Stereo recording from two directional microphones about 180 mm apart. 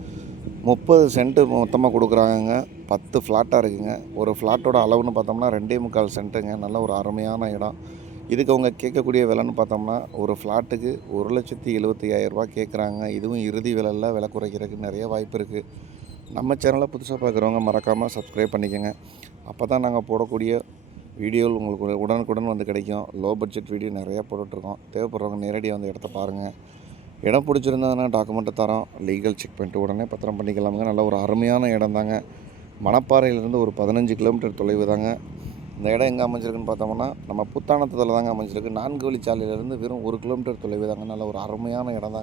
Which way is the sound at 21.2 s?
35° right (ahead or behind).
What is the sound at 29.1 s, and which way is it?
Speech, 55° right (ahead or behind).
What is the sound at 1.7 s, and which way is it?
Speech, 40° right (ahead or behind).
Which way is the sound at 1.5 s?
20° right (ahead or behind).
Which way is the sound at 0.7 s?
40° right (ahead or behind).